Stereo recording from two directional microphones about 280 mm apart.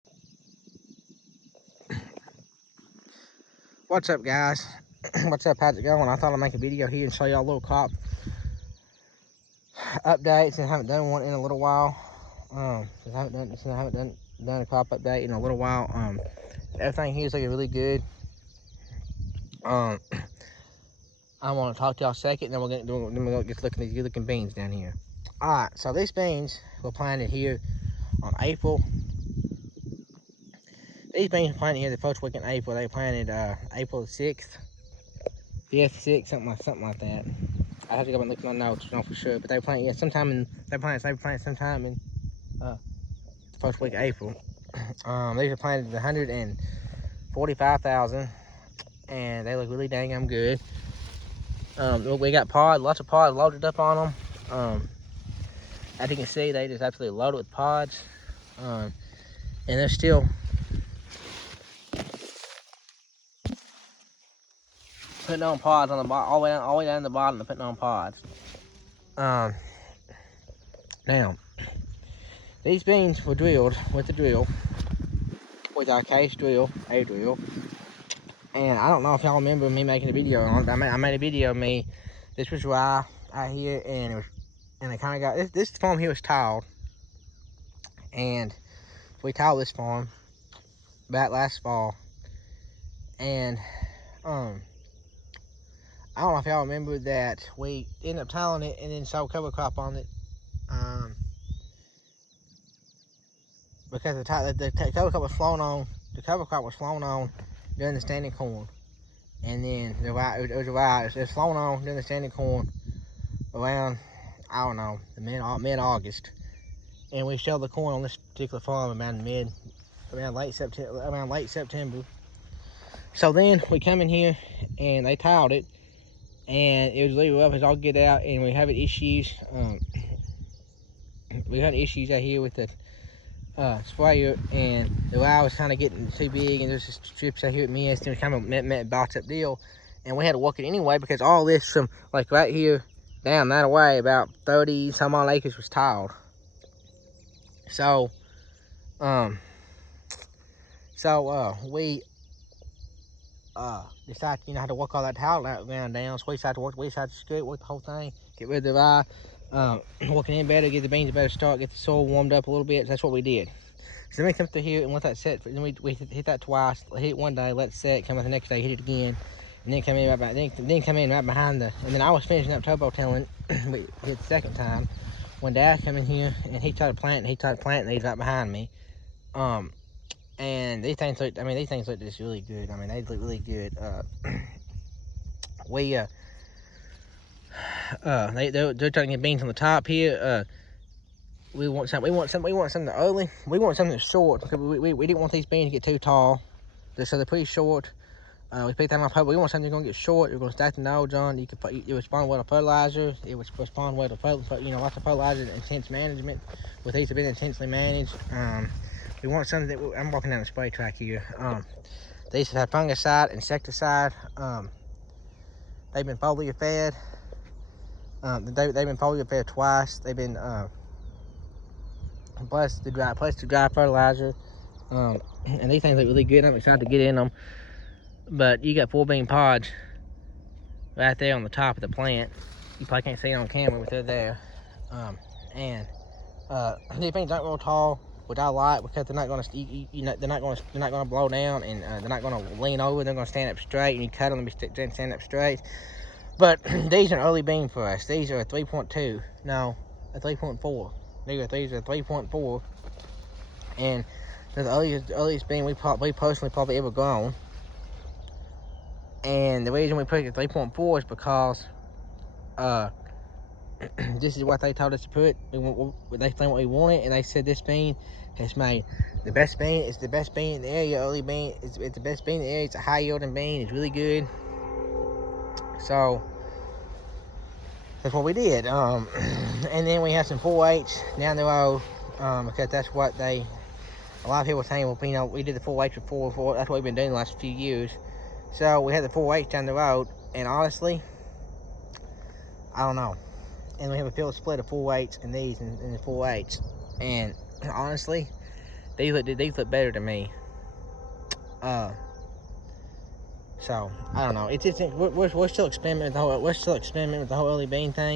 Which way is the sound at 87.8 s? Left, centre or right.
Centre.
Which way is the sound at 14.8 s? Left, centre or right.
Centre.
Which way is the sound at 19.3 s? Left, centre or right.
Centre.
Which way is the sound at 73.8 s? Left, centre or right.
Centre.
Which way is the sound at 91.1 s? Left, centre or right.
Centre.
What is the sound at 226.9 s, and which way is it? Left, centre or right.
Speech, centre.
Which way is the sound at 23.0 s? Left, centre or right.
Centre.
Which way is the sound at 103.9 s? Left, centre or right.
Centre.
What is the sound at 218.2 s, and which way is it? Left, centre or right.
Speech, centre.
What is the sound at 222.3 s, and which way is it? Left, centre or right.
Speech, centre.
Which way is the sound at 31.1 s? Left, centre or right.
Right.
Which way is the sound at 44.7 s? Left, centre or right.
Centre.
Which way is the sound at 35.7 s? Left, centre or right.
Left.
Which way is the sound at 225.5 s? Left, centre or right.
Left.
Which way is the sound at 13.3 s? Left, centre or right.
Centre.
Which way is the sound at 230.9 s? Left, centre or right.
Centre.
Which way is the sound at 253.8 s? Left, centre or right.
Centre.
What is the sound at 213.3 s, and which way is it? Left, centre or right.
Speech, centre.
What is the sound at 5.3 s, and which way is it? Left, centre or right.
Speech, centre.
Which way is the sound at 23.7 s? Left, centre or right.
Centre.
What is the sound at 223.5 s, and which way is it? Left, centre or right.
Speech, centre.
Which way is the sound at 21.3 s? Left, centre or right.
Centre.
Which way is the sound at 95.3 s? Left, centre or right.
Centre.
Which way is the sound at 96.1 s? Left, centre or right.
Centre.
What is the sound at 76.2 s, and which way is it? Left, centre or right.
Speech, centre.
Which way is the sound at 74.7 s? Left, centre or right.
Centre.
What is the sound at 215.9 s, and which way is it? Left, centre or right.
Speech, centre.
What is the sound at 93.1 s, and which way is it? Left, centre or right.
Speech, centre.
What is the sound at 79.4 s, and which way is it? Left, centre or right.
Speech, centre.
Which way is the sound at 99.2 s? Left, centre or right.
Centre.